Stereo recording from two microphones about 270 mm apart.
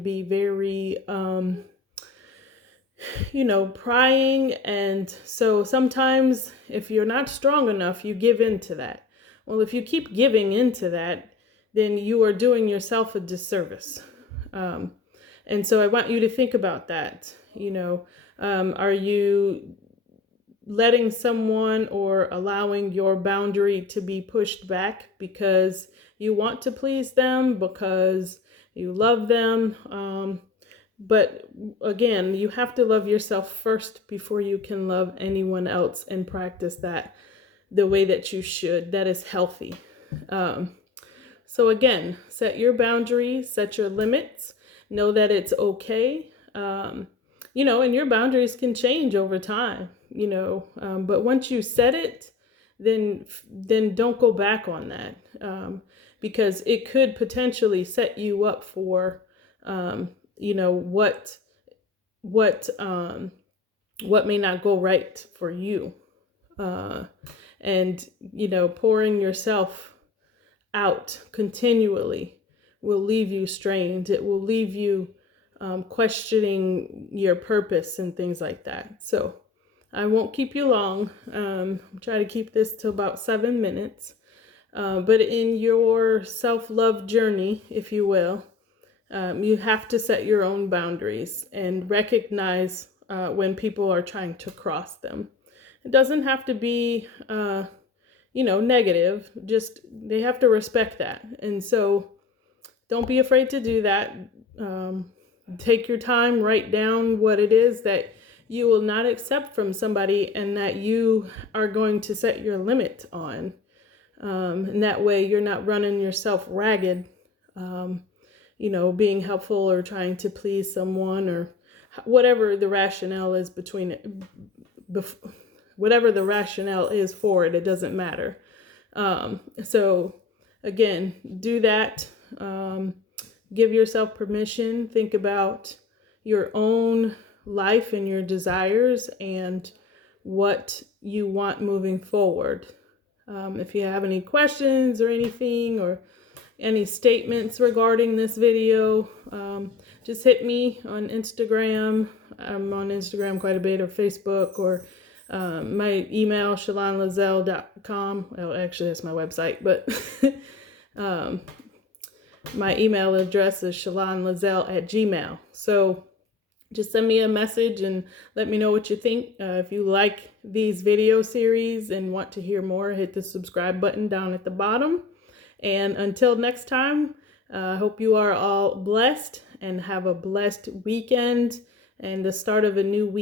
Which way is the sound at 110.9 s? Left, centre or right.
Right.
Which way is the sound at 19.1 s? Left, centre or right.
Centre.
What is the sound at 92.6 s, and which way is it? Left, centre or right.
Speech, right.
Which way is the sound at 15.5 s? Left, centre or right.
Right.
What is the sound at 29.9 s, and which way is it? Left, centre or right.
Speech, right.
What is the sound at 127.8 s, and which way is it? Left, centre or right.
Speech, right.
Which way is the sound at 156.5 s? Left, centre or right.
Right.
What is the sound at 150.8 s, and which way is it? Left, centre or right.
Speech, right.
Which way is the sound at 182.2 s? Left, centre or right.
Right.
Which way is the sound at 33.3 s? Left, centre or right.
Right.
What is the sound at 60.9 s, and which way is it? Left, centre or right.
Speech, right.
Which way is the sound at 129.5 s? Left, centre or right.
Right.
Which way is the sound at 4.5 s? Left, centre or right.
Right.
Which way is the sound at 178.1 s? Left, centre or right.
Right.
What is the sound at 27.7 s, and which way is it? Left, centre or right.
Speech, right.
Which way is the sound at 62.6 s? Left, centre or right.
Right.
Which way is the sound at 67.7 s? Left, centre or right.
Right.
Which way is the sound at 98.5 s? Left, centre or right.
Right.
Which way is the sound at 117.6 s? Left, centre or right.
Right.